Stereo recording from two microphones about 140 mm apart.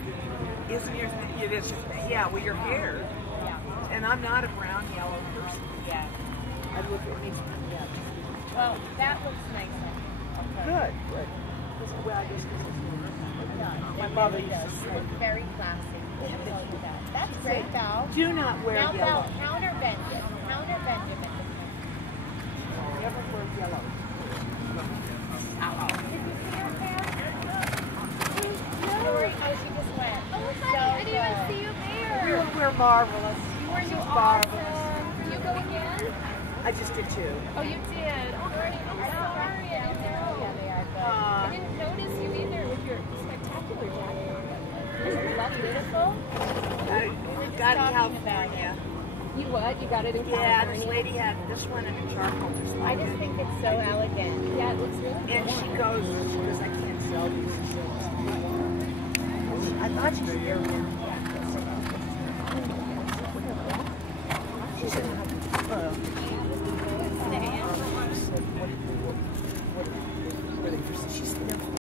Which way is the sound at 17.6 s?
15° left (ahead or behind).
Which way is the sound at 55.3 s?
15° left (ahead or behind).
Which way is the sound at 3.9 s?
15° left (ahead or behind).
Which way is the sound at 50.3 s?
15° left (ahead or behind).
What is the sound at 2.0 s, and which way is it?
Speech, 15° left (ahead or behind).